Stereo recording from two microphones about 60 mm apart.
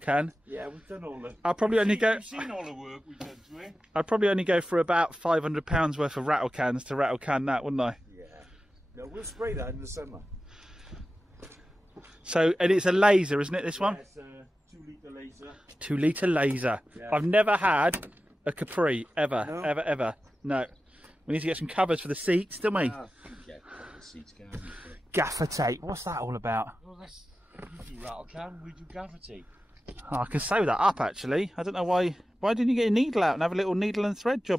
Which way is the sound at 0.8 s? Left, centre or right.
Right.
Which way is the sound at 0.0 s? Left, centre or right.
Right.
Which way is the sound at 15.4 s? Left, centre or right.
Right.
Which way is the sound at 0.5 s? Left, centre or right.
Right.